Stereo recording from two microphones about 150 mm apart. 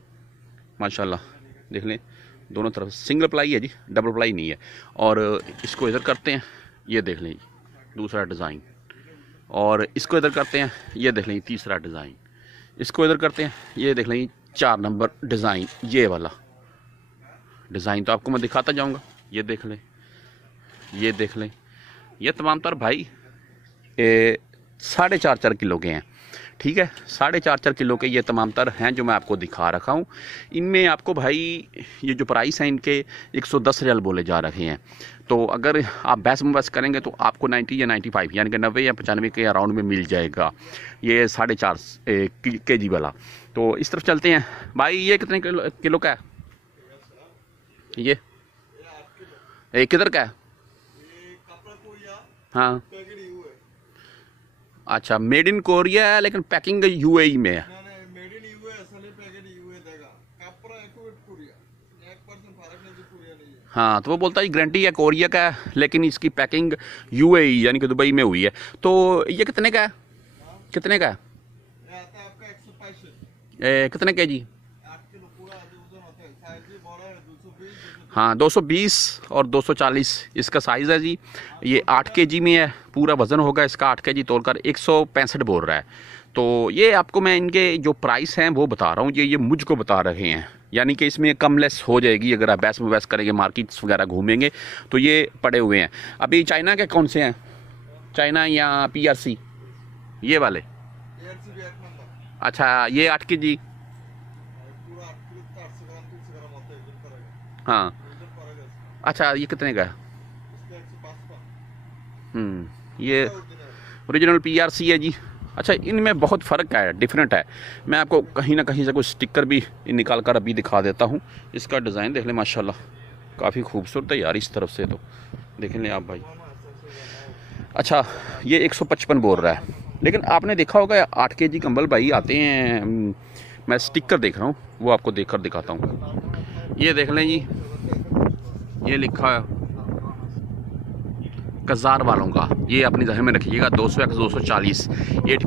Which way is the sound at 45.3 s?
25° right (ahead or behind).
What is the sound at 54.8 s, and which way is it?
Speech, 10° right (ahead or behind).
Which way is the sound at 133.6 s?
5° left (ahead or behind).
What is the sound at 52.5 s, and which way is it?
Speech, 20° right (ahead or behind).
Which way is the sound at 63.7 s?
5° right (ahead or behind).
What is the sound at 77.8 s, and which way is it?
Speech, 5° right (ahead or behind).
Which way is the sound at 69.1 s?
5° right (ahead or behind).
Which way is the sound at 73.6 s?
5° right (ahead or behind).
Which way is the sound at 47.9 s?
20° right (ahead or behind).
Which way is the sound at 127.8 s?
5° left (ahead or behind).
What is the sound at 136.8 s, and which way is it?
Speech, 10° right (ahead or behind).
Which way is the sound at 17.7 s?
5° right (ahead or behind).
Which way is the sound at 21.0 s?
10° right (ahead or behind).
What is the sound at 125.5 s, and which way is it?
Speech, 10° right (ahead or behind).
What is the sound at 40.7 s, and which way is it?
Speech, 5° left (ahead or behind).